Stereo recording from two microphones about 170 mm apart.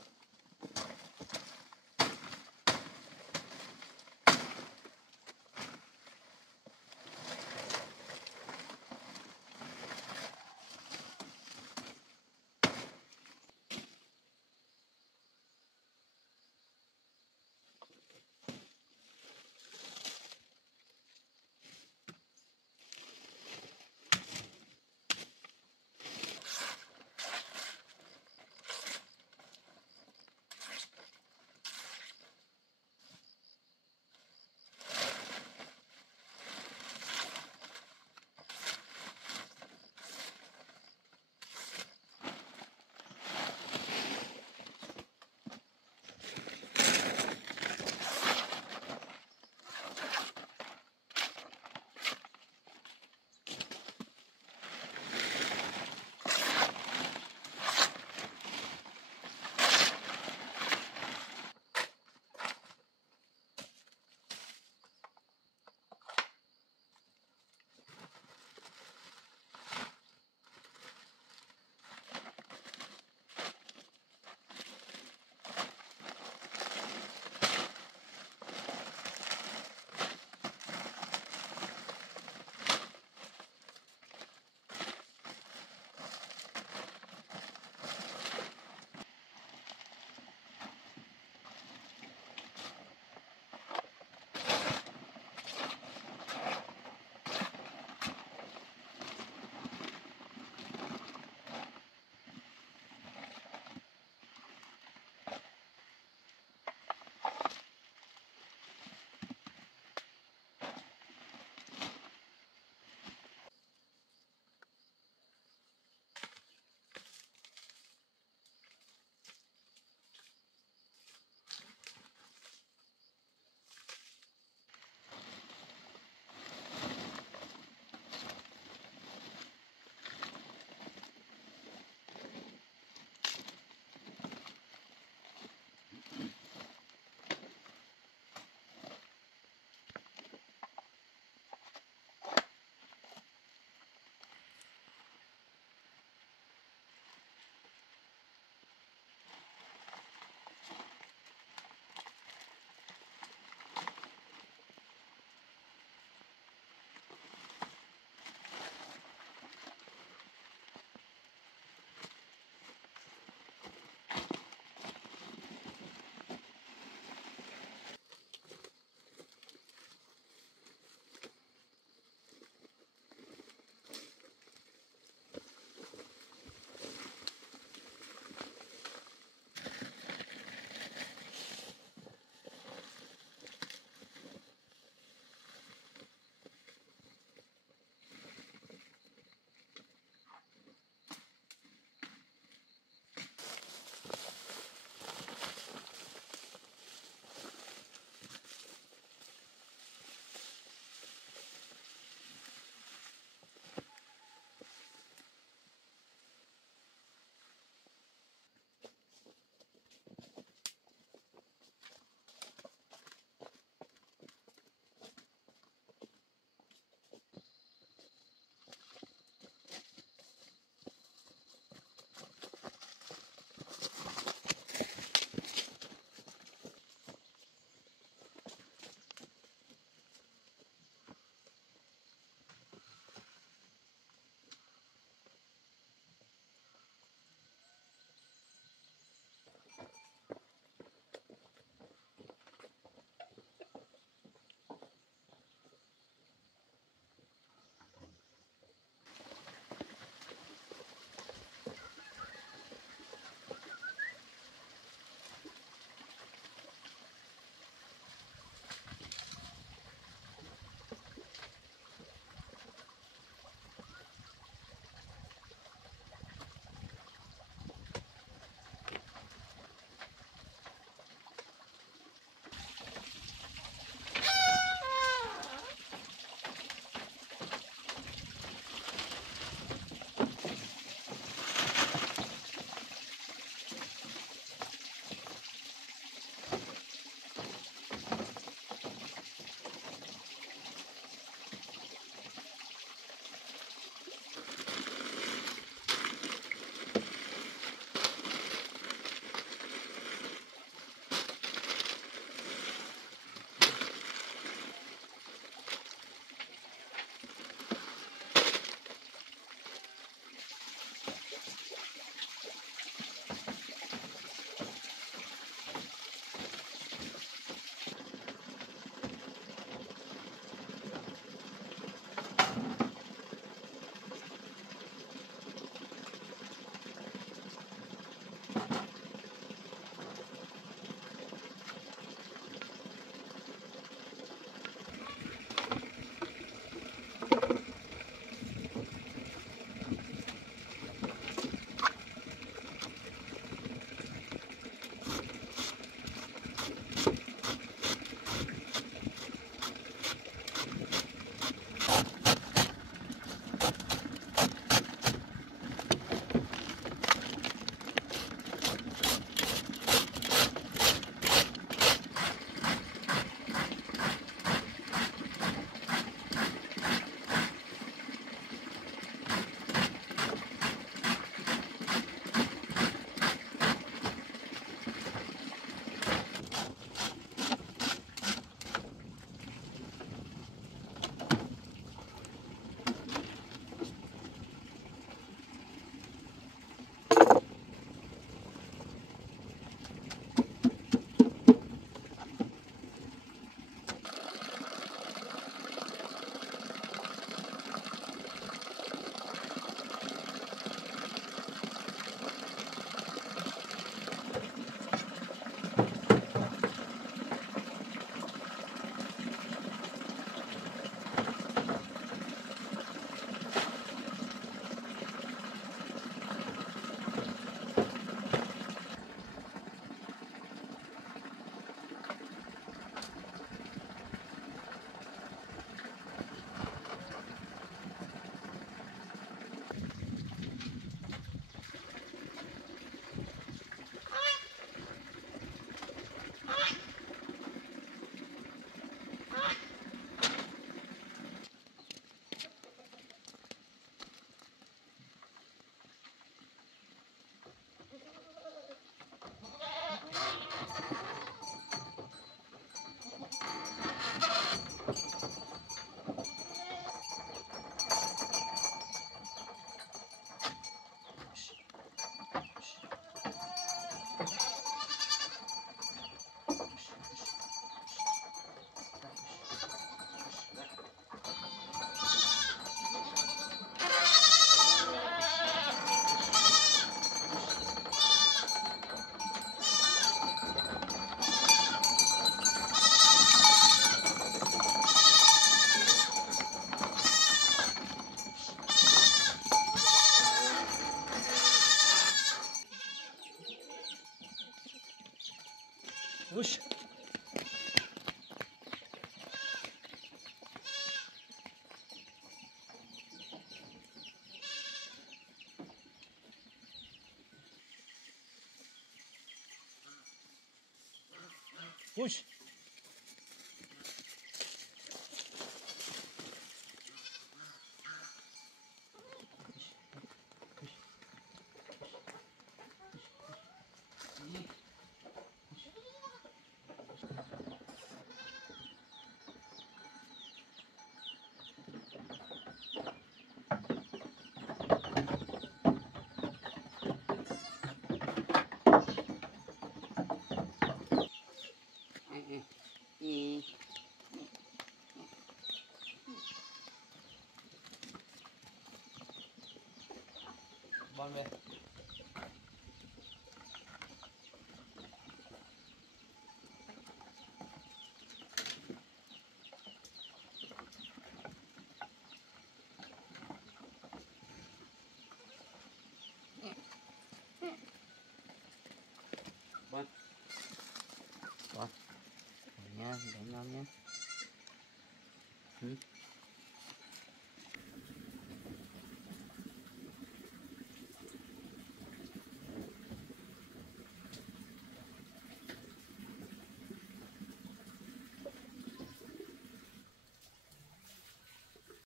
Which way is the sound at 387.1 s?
15° right (ahead or behind).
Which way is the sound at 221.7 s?
10° right (ahead or behind).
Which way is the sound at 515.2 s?
35° right (ahead or behind).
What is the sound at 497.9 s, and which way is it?
Clip-clop, 25° right (ahead or behind).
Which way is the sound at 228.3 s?
5° left (ahead or behind).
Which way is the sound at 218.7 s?
Centre (ahead or behind).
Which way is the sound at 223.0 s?
20° right (ahead or behind).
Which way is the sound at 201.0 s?
10° left (ahead or behind).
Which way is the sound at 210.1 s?
25° right (ahead or behind).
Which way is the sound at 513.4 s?
80° right.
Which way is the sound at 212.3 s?
15° right (ahead or behind).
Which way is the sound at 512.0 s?
60° right (ahead or behind).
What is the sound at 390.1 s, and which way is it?
Patter, 5° right (ahead or behind).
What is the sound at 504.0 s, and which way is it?
Goat, 40° right (ahead or behind).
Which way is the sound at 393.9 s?
5° right (ahead or behind).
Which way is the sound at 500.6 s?
40° right (ahead or behind).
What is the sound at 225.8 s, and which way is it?
Clip-clop, 25° right (ahead or behind).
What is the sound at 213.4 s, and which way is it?
Walk, 5° left (ahead or behind).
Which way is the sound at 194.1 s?
10° left (ahead or behind).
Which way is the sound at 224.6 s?
60° right (ahead or behind).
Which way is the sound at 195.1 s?
5° right (ahead or behind).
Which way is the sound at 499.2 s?
40° right (ahead or behind).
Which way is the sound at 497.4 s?
40° right (ahead or behind).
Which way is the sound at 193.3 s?
20° left (ahead or behind).